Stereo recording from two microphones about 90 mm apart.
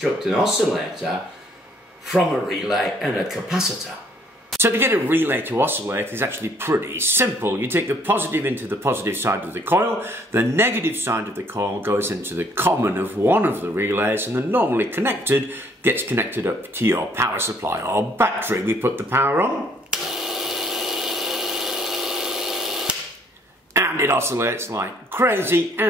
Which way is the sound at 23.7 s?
30° right (ahead or behind).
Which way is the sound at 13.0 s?
20° right (ahead or behind).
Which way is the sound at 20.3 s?
Centre (ahead or behind).